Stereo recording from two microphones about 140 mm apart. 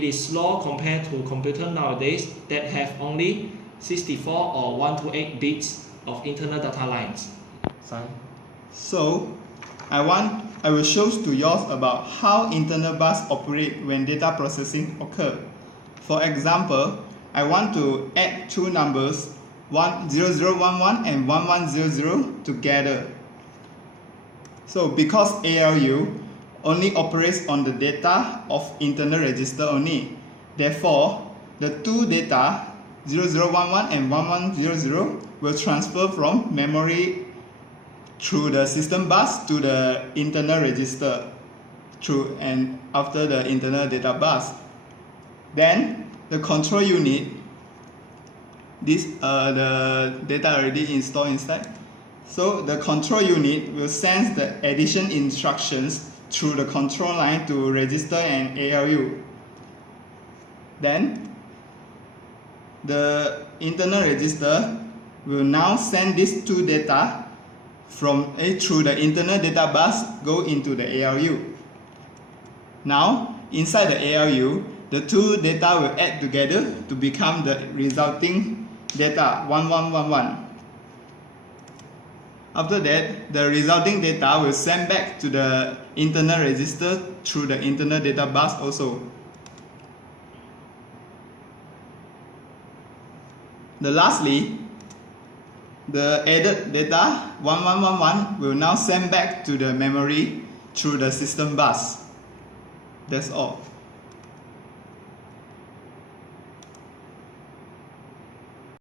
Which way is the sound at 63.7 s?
50° left (ahead or behind).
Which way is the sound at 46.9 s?
55° left (ahead or behind).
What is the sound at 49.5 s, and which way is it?
Speech, 60° left (ahead or behind).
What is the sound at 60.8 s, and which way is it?
Speech, 40° left (ahead or behind).